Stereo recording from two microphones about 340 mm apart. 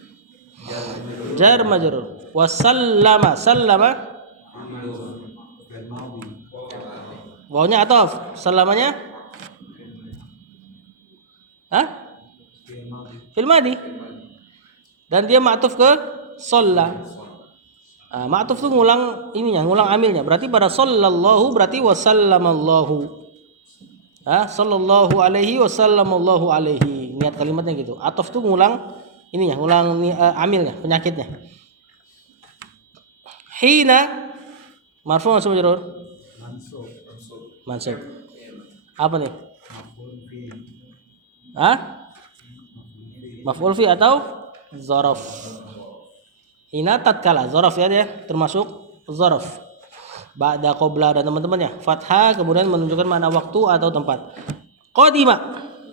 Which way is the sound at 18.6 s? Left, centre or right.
Centre.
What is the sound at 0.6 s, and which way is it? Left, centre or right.
Gasp, centre.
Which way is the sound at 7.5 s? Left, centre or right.
Right.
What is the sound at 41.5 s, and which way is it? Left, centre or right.
A man's voice, centre.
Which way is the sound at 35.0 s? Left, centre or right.
Centre.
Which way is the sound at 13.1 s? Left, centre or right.
Centre.